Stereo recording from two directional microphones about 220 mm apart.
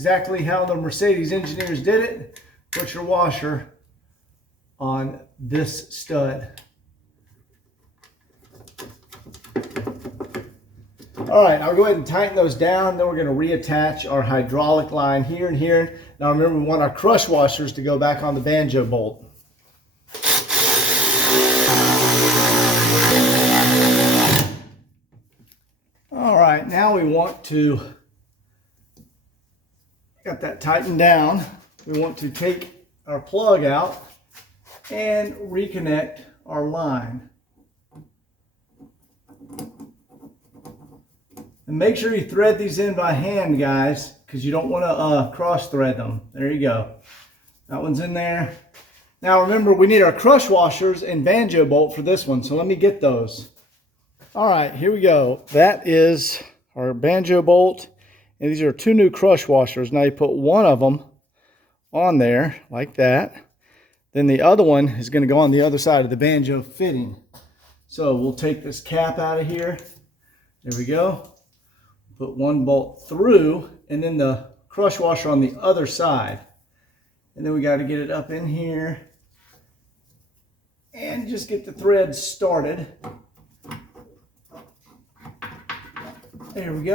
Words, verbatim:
exactly how the Mercedes engineers did it. Put your washer on this stud. All right, I'll go ahead and tighten those down. Then we're going to reattach our hydraulic line here and here. Now remember, we want our crush washers to go back on the banjo bolt. All right, now we want to, got that tightened down. We want to take our plug out and reconnect our line. And make sure you thread these in by hand, guys, because you don't want to uh, cross thread them. There you go. That one's in there. Now remember, we need our crush washers and banjo bolt for this one, so let me get those. All right, here we go. That is our banjo bolt, and these are two new crush washers. Now you put one of them on there like that. Then the other one is going to go on the other side of the banjo fitting. So we'll take this cap out of here. There we go. Put one bolt through, and then the crush washer on the other side. And then we got to get it up in here and just get the thread started. There we go.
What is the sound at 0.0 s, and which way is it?
A man's voice, 5° left (ahead or behind).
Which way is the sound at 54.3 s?
20° left (ahead or behind).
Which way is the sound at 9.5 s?
Centre (ahead or behind).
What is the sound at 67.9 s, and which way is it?
A man's voice, 25° left (ahead or behind).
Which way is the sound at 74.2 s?
25° left (ahead or behind).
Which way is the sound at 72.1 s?
25° left (ahead or behind).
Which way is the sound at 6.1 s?
Centre (ahead or behind).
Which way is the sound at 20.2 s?
5° right (ahead or behind).